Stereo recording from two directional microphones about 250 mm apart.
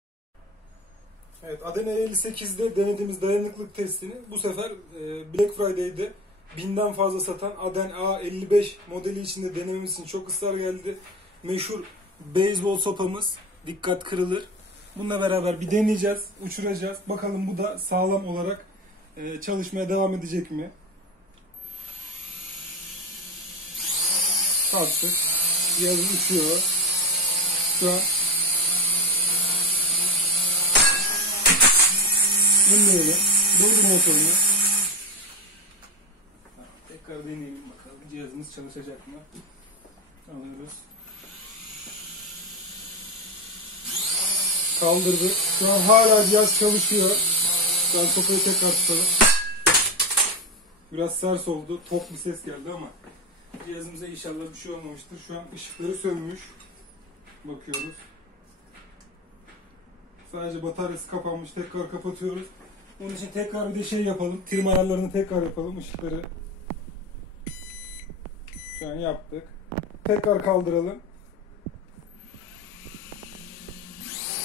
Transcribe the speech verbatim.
Evet, Adana elli sekizde denediğimiz dayanıklılık testini bu sefer Black Friday'de binden fazla satan Adana A elli beş modeli içinde denememiz için çok ısrar geldi. Meşhur beyzbol sopamız, dikkat kırılır. Bununla beraber bir deneyeceğiz, uçuracağız. Bakalım bu da sağlam olarak çalışmaya devam edecek mi? Kalktık. Cihaz uçuyor. Şu an dinleyelim. Durdur motorunu. Tekrar deneyelim bakalım. Cihazımız çalışacak mı? Alıyoruz. Kaldırdık. Şu an hala cihaz çalışıyor. Şu an sopayı tekrar tutalım. Biraz sers oldu. Tok bir ses geldi ama cihazımıza inşallah bir şey olmamıştır. Şu an ışıkları sönmüş. Bakıyoruz. Sadece bataryası kapanmış. Tekrar kapatıyoruz. Onun için tekrar bir de şey yapalım. Trim ayarlarını tekrar yapalım. Işıkları şu an yaptık. Tekrar kaldıralım.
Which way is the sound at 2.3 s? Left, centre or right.
Right.